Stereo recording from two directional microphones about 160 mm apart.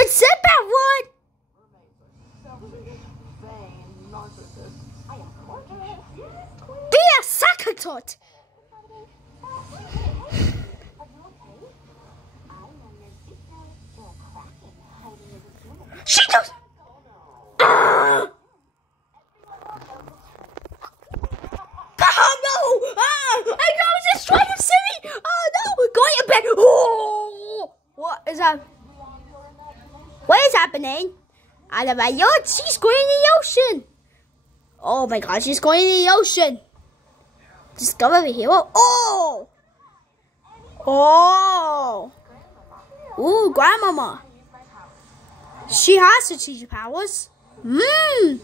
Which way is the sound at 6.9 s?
15° left (ahead or behind).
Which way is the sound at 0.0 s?
20° left (ahead or behind).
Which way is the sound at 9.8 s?
20° left (ahead or behind).